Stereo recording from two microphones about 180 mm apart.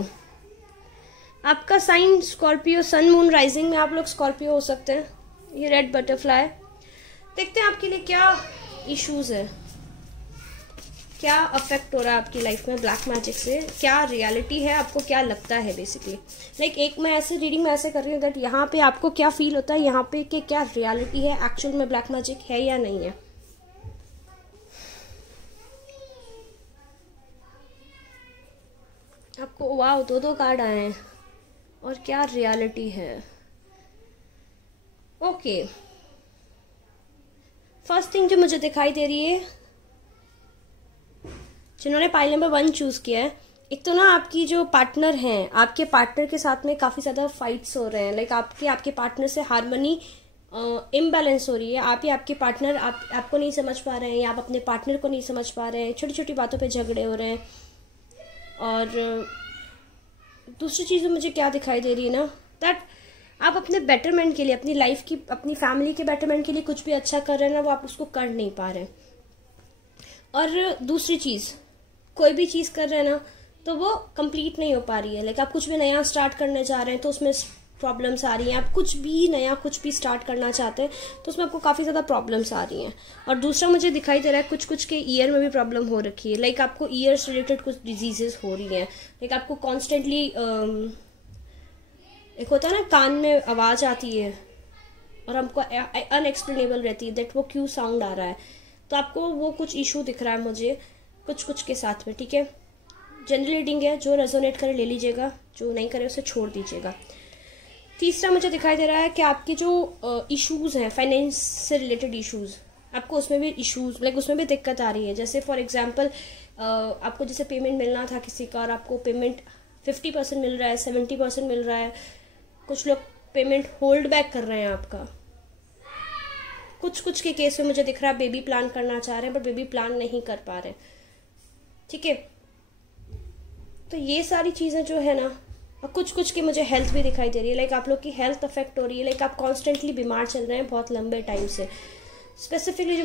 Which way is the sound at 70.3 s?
35° left (ahead or behind).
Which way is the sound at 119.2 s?
35° left (ahead or behind).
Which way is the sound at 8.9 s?
45° left (ahead or behind).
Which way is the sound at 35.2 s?
60° left (ahead or behind).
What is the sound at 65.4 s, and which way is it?
A woman's voice, 10° left (ahead or behind).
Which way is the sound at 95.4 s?
35° left (ahead or behind).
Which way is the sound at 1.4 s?
60° left (ahead or behind).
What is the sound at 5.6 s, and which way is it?
A woman's voice, 65° left (ahead or behind).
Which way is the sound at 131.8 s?
40° left (ahead or behind).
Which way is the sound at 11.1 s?
45° left (ahead or behind).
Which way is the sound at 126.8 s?
40° left (ahead or behind).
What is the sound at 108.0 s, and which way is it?
A woman's voice, 45° left (ahead or behind).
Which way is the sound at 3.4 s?
25° left (ahead or behind).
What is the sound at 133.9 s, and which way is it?
A woman's voice, 40° left (ahead or behind).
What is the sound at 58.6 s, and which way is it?
A woman's voice, 30° left (ahead or behind).